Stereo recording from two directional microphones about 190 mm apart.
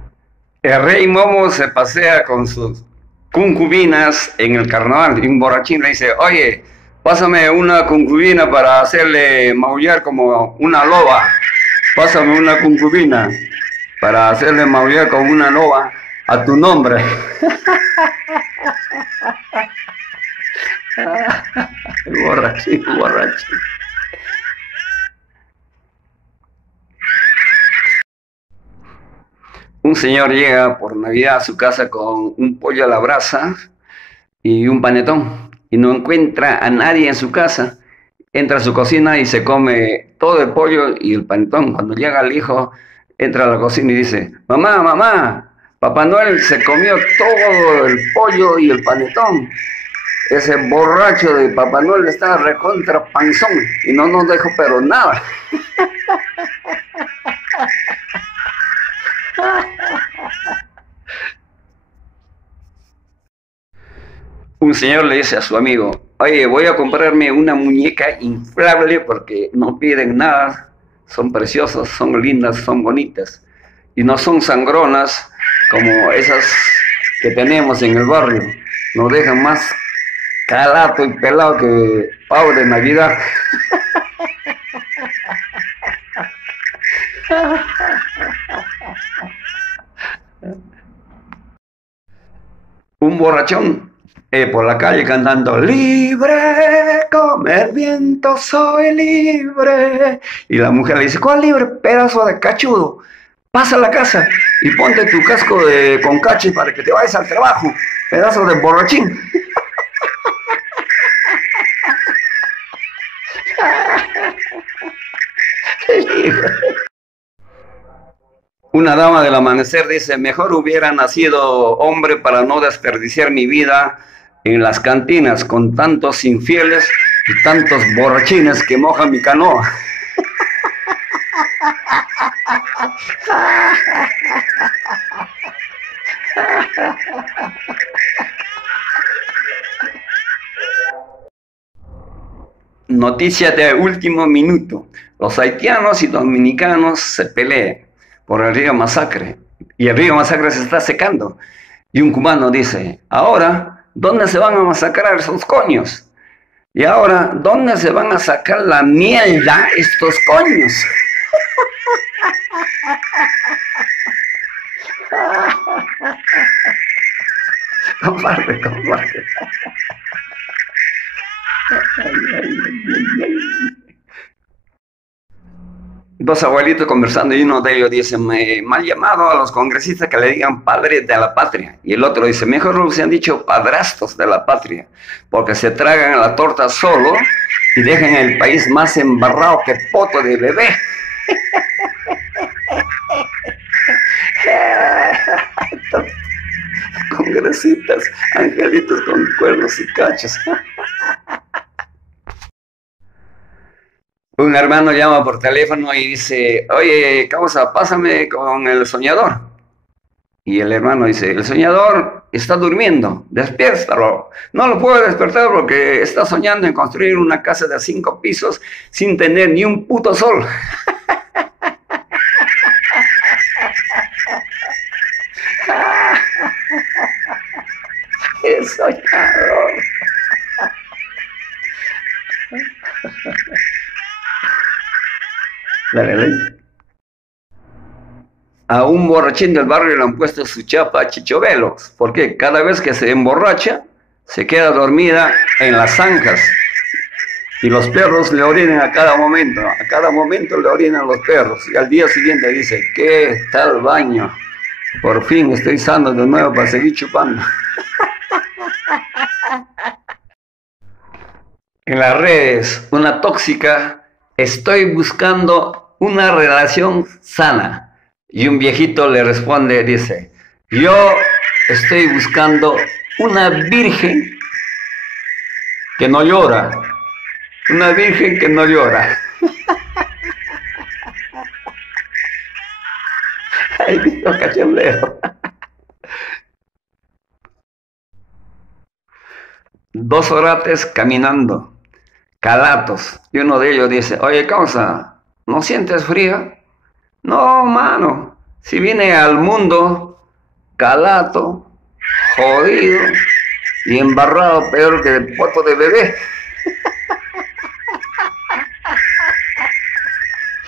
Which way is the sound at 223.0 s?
50° right (ahead or behind).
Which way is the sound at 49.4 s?
50° right (ahead or behind).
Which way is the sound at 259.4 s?
Centre (ahead or behind).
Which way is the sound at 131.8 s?
Centre (ahead or behind).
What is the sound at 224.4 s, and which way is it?
Fowl, 50° right (ahead or behind).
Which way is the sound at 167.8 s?
Centre (ahead or behind).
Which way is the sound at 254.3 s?
50° right (ahead or behind).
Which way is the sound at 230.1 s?
50° right (ahead or behind).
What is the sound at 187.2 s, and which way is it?
Speech, 50° right (ahead or behind).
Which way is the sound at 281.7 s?
50° right (ahead or behind).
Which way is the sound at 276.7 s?
50° right (ahead or behind).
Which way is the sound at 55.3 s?
5° left (ahead or behind).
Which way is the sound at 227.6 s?
50° right (ahead or behind).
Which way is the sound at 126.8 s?
55° right (ahead or behind).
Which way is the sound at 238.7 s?
Centre (ahead or behind).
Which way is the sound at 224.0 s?
50° right (ahead or behind).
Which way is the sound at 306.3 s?
45° right (ahead or behind).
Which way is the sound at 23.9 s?
50° right (ahead or behind).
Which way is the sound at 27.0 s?
50° right (ahead or behind).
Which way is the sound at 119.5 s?
5° left (ahead or behind).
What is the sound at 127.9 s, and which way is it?
Speech, centre (ahead or behind).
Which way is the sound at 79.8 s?
50° right (ahead or behind).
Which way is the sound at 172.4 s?
50° right (ahead or behind).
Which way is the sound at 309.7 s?
50° right (ahead or behind).